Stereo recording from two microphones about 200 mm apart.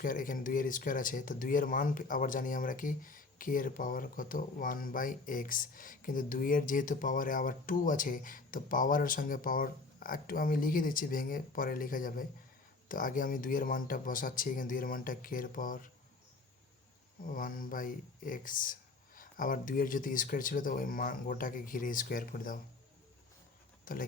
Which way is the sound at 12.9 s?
45° left (ahead or behind).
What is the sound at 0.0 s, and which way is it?
Speech, 45° left (ahead or behind).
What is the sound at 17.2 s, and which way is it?
Speech, 45° left (ahead or behind).